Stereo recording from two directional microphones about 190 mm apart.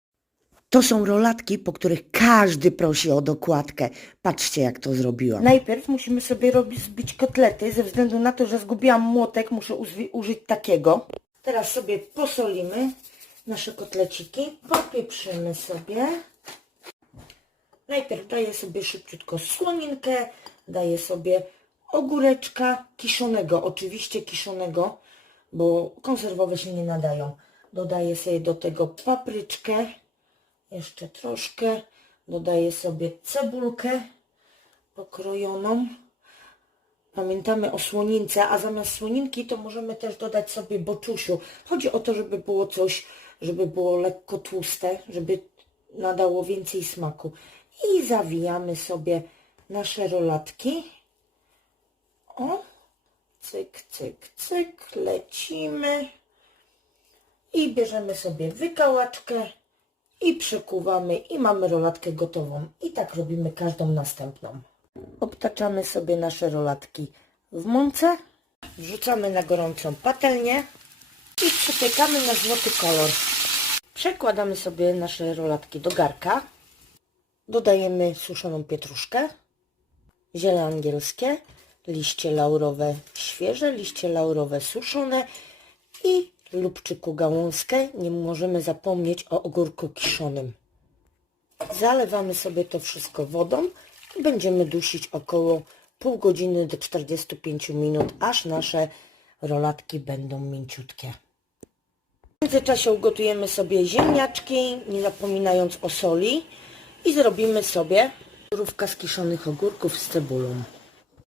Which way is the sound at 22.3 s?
45° right (ahead or behind).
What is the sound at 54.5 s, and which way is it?
Speech, 50° right (ahead or behind).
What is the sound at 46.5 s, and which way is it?
Speech, centre (ahead or behind).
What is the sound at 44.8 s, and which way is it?
Speech, 45° right (ahead or behind).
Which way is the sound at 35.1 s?
45° right (ahead or behind).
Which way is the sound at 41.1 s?
50° right (ahead or behind).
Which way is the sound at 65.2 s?
10° left (ahead or behind).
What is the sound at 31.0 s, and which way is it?
Speech, 40° right (ahead or behind).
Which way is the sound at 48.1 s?
45° right (ahead or behind).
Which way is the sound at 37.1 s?
50° right (ahead or behind).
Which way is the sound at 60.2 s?
50° right (ahead or behind).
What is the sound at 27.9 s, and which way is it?
Speech, 45° right (ahead or behind).